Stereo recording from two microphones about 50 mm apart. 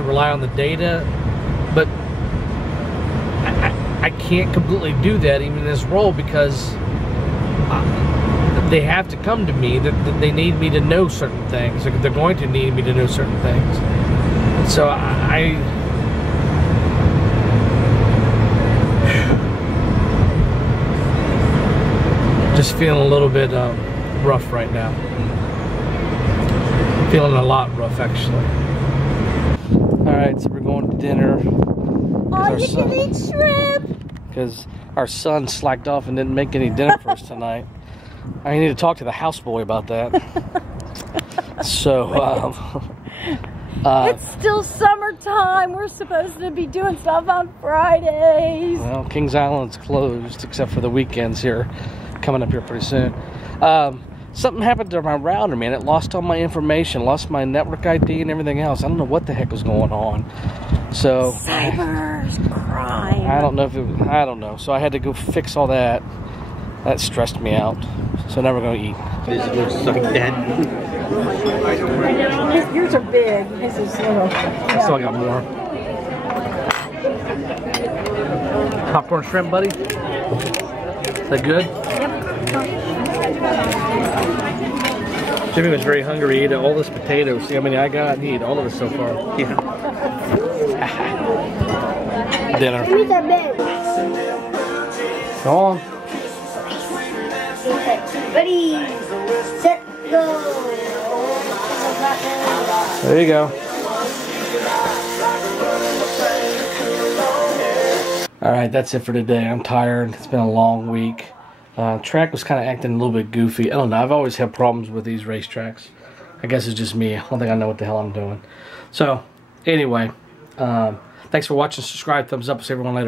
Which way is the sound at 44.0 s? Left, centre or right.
Right.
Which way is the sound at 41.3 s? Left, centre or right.
Centre.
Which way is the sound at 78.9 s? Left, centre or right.
Right.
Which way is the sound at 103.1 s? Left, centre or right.
Left.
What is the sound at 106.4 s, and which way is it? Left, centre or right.
Music, centre.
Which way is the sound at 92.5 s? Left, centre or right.
Centre.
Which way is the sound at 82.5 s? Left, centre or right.
Right.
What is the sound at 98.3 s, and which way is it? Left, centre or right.
Music, centre.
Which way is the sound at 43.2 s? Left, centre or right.
Right.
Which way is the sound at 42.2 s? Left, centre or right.
Centre.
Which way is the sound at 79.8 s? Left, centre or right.
Right.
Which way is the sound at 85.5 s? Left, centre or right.
Right.